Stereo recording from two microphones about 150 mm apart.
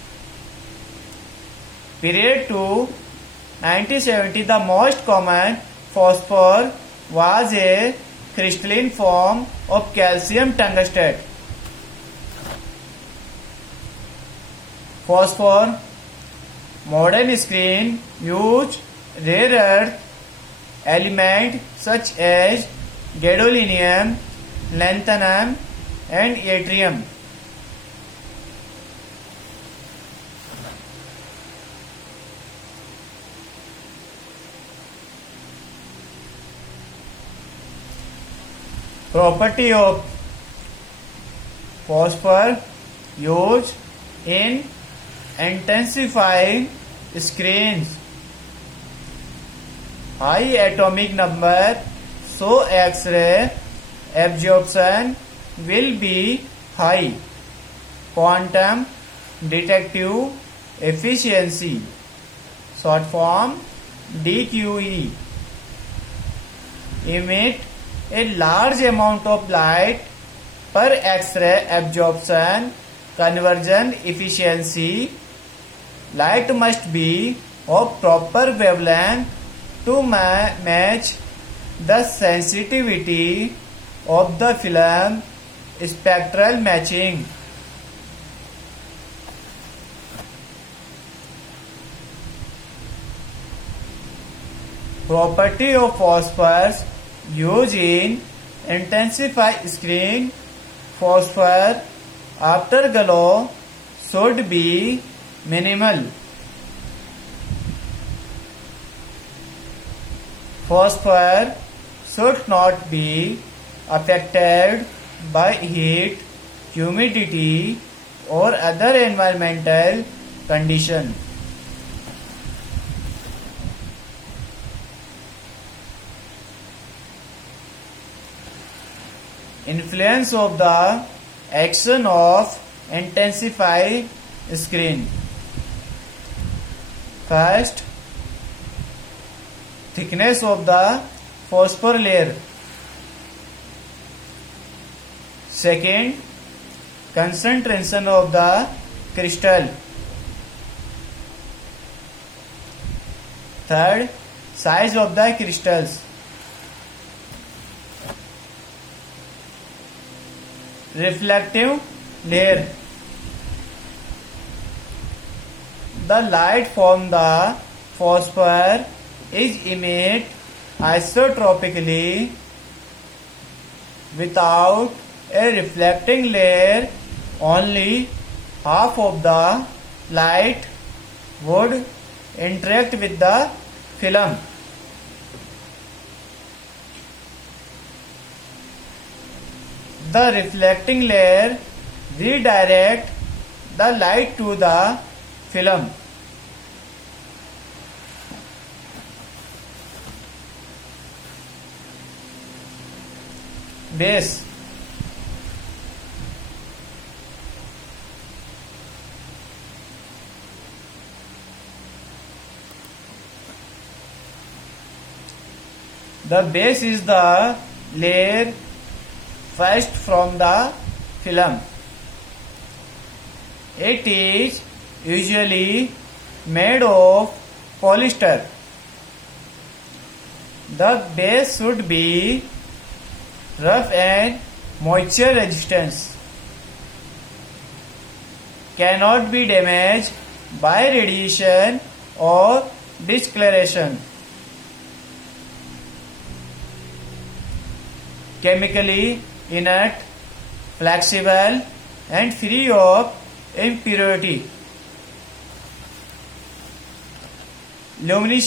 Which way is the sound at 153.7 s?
15° left (ahead or behind).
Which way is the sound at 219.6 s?
15° left (ahead or behind).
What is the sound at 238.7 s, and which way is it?
Speech, 15° left (ahead or behind).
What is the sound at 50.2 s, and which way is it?
Speech, 15° left (ahead or behind).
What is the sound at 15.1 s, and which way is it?
Speech, 15° left (ahead or behind).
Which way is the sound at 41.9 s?
15° left (ahead or behind).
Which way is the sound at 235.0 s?
15° left (ahead or behind).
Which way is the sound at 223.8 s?
15° left (ahead or behind).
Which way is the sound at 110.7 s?
15° left (ahead or behind).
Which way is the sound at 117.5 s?
15° left (ahead or behind).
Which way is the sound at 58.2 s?
15° left (ahead or behind).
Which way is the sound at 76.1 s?
15° left (ahead or behind).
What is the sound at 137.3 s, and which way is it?
Speech, 20° left (ahead or behind).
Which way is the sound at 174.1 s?
15° left (ahead or behind).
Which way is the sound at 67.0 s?
15° left (ahead or behind).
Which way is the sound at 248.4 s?
15° left (ahead or behind).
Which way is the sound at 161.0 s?
15° left (ahead or behind).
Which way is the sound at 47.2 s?
15° left (ahead or behind).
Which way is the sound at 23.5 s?
15° left (ahead or behind).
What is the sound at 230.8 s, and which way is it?
Speech, 15° left (ahead or behind).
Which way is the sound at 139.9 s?
15° left (ahead or behind).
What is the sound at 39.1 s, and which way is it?
A woman's voice, 15° left (ahead or behind).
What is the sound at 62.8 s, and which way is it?
Speech, 20° left (ahead or behind).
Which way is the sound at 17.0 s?
15° left (ahead or behind).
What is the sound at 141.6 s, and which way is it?
Speech, 15° left (ahead or behind).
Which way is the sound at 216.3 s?
15° left (ahead or behind).